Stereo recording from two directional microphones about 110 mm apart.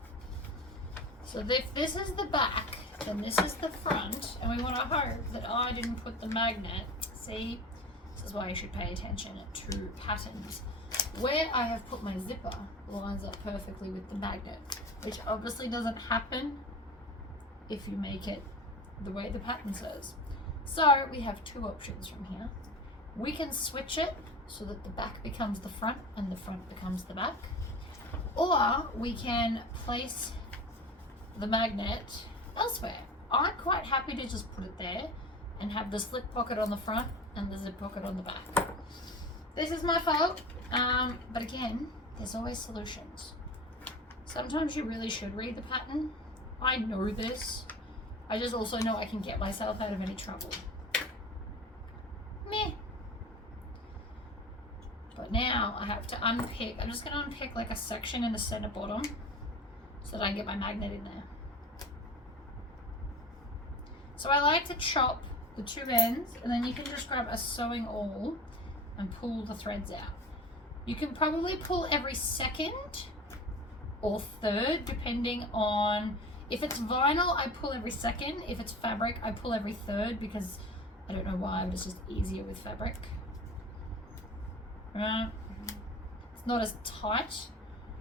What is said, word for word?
So if this is the back, then this is the front, and we want to hope that I didn't put the magnet. See, this is why you should pay attention to patterns. Where I have put my zipper lines up perfectly with the magnet, which obviously doesn't happen if you make it the way the pattern says. So we have two options from here. We can switch it so that the back becomes the front and the front becomes the back, or we can place the magnet elsewhere. I'm quite happy to just put it there and have the slip pocket on the front and the zip pocket on the back. This is my fault, um, but again, there's always solutions. Sometimes you really should read the pattern. I know this. I just also know I can get myself out of any trouble. Meh. But now I have to unpick. I'm just going to unpick like a section in the center bottom so that I can get my magnet in there. So I like to chop the two ends, and then you can just grab a sewing awl and pull the threads out. You can probably pull every second or third, depending on, if it's vinyl, I pull every second. If it's fabric, I pull every third, because I don't know why, but it's just easier with fabric. Uh, it's not as tight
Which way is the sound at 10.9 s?
45° left (ahead or behind).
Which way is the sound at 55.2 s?
50° left (ahead or behind).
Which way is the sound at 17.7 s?
40° left (ahead or behind).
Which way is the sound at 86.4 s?
50° left (ahead or behind).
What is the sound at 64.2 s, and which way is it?
A woman's voice, 50° left (ahead or behind).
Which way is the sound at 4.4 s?
50° left (ahead or behind).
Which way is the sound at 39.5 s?
40° left (ahead or behind).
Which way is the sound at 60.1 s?
50° left (ahead or behind).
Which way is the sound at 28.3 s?
45° left (ahead or behind).